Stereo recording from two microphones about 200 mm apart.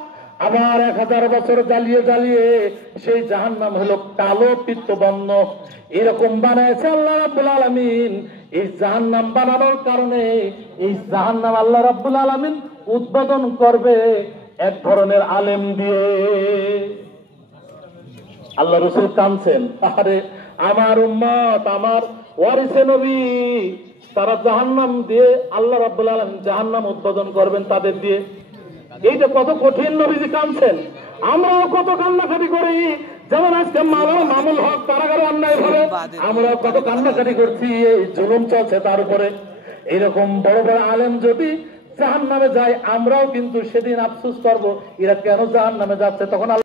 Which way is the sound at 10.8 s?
20° right (ahead or behind).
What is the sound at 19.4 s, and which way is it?
A man's voice, 45° right (ahead or behind).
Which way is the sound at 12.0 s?
5° right (ahead or behind).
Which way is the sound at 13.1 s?
15° left (ahead or behind).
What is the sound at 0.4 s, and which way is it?
A man's voice, 45° right (ahead or behind).